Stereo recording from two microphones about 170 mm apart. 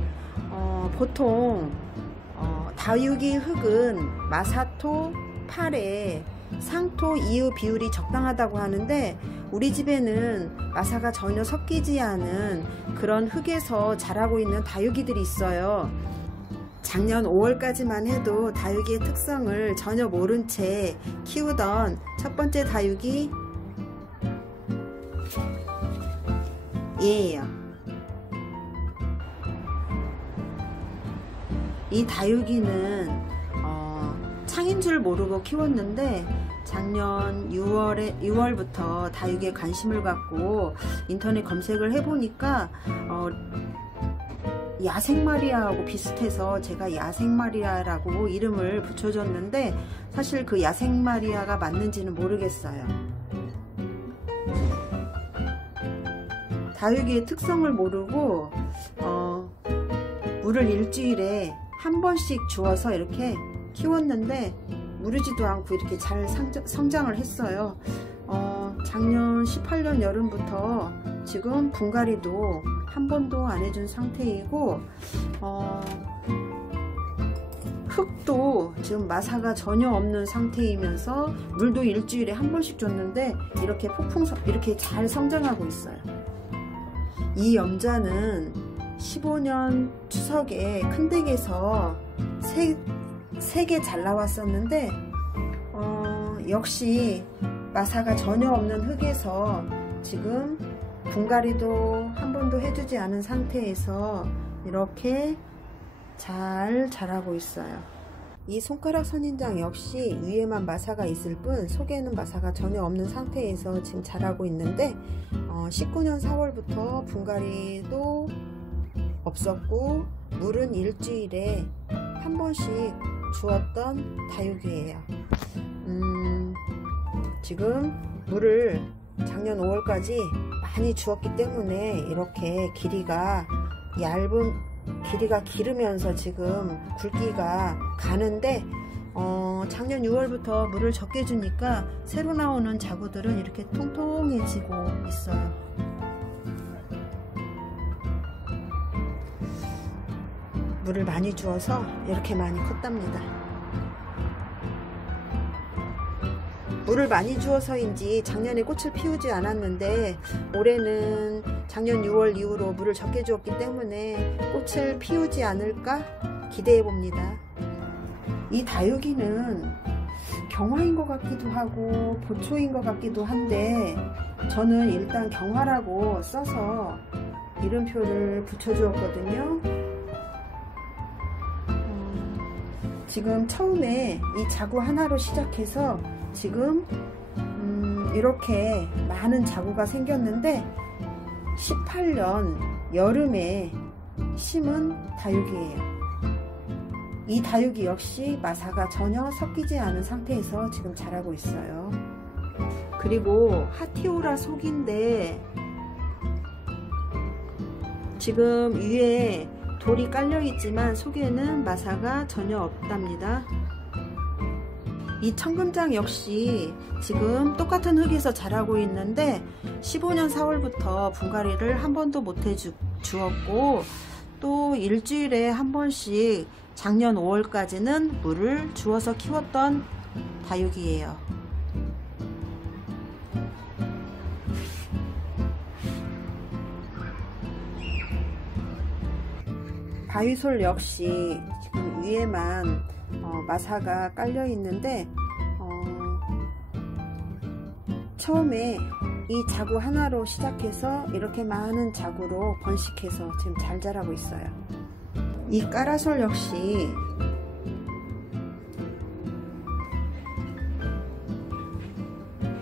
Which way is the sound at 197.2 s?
10° right (ahead or behind).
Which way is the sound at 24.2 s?
Centre (ahead or behind).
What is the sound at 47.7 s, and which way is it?
Speech, 5° right (ahead or behind).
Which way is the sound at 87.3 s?
Centre (ahead or behind).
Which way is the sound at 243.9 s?
10° right (ahead or behind).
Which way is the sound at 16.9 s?
Centre (ahead or behind).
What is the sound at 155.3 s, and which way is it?
Speech, centre (ahead or behind).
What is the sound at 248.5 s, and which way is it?
Speech, 10° right (ahead or behind).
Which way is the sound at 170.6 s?
10° right (ahead or behind).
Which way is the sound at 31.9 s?
Centre (ahead or behind).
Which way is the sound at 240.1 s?
10° right (ahead or behind).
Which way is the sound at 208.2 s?
5° left (ahead or behind).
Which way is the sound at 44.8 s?
15° right (ahead or behind).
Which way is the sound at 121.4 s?
Centre (ahead or behind).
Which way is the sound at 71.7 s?
Centre (ahead or behind).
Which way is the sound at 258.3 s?
Centre (ahead or behind).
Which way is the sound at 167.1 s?
Centre (ahead or behind).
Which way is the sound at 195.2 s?
5° right (ahead or behind).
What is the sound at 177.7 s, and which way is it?
Speech, 10° right (ahead or behind).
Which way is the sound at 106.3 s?
5° left (ahead or behind).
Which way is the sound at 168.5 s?
10° right (ahead or behind).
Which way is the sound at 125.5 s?
5° right (ahead or behind).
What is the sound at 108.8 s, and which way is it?
Speech, 5° right (ahead or behind).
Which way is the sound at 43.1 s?
5° right (ahead or behind).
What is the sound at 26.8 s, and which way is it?
Music, 5° left (ahead or behind).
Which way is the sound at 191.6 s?
10° right (ahead or behind).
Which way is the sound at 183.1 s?
10° right (ahead or behind).